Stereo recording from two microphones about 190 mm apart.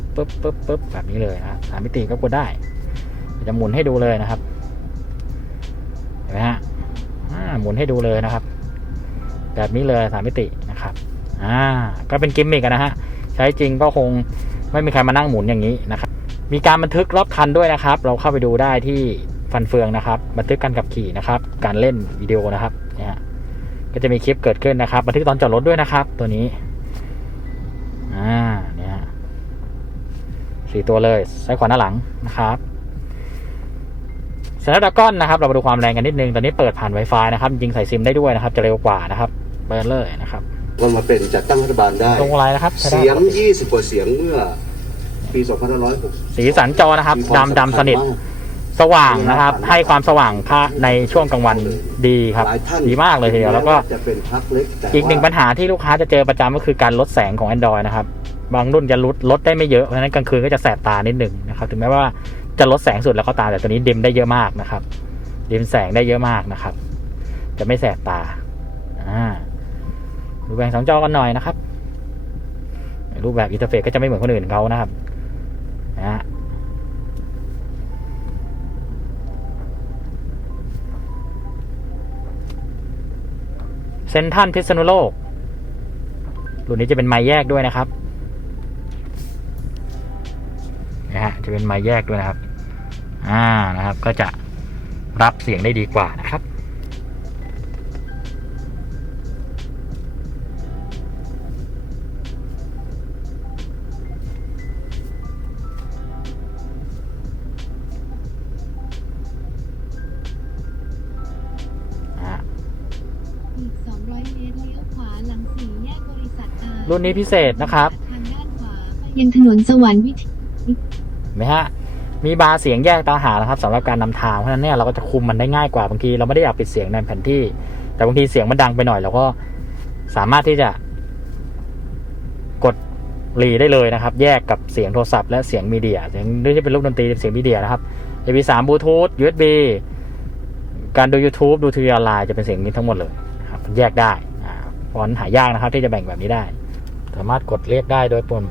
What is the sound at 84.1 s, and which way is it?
Speech, 10° left (ahead or behind).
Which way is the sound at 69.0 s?
10° left (ahead or behind).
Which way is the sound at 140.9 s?
10° left (ahead or behind).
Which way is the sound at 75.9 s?
10° left (ahead or behind).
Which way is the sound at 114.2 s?
Centre (ahead or behind).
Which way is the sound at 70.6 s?
10° left (ahead or behind).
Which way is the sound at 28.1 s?
5° left (ahead or behind).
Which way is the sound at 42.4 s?
10° left (ahead or behind).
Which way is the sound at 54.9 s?
10° left (ahead or behind).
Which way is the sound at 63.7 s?
10° left (ahead or behind).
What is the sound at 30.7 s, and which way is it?
Speech, 5° left (ahead or behind).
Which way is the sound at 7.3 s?
5° left (ahead or behind).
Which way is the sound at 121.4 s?
10° left (ahead or behind).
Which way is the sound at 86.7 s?
10° left (ahead or behind).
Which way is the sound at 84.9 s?
10° left (ahead or behind).